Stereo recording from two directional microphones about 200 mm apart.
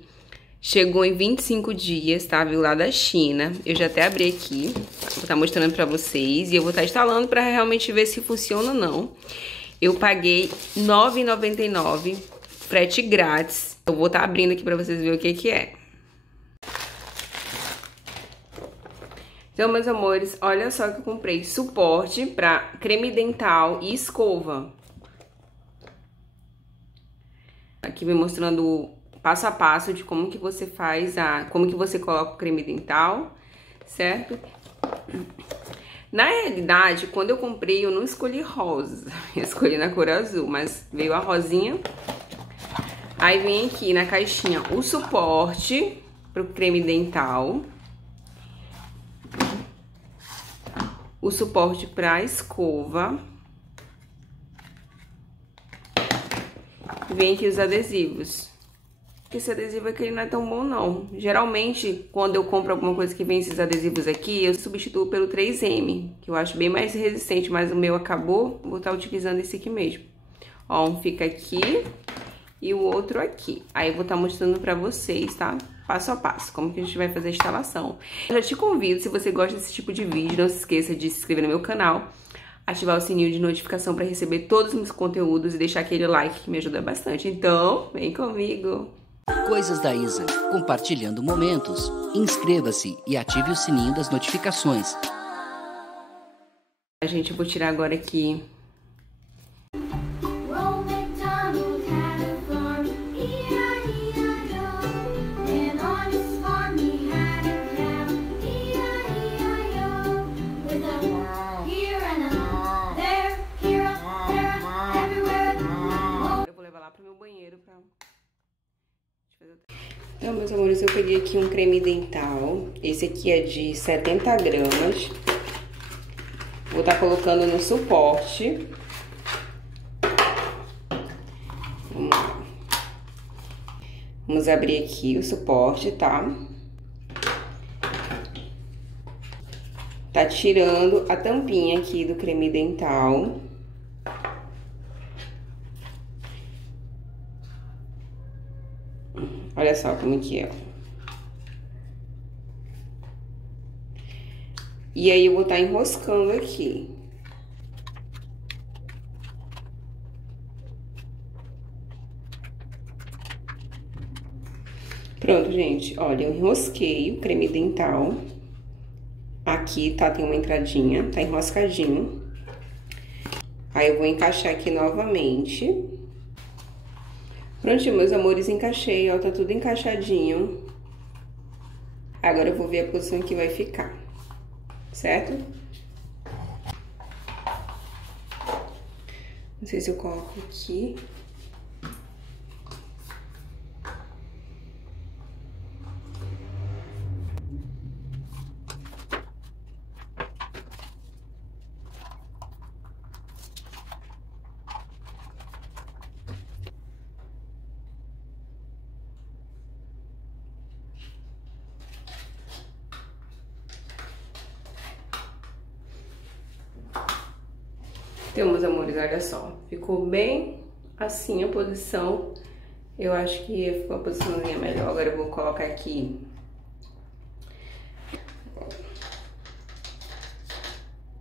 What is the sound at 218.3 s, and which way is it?
A woman's voice, 15° right (ahead or behind).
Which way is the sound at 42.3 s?
Centre (ahead or behind).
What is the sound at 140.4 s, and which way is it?
Speech, 35° right (ahead or behind).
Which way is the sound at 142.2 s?
40° right (ahead or behind).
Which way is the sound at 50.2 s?
10° right (ahead or behind).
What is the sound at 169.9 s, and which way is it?
A woman's voice, 40° right (ahead or behind).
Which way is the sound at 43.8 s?
10° right (ahead or behind).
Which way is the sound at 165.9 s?
35° right (ahead or behind).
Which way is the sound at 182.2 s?
40° right (ahead or behind).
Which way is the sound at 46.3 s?
10° right (ahead or behind).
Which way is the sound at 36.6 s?
10° right (ahead or behind).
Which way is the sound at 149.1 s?
35° right (ahead or behind).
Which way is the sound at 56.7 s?
10° right (ahead or behind).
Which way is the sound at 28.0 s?
10° right (ahead or behind).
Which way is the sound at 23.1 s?
10° right (ahead or behind).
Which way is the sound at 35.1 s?
10° right (ahead or behind).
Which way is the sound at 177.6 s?
30° right (ahead or behind).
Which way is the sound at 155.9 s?
50° right (ahead or behind).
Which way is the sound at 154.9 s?
35° right (ahead or behind).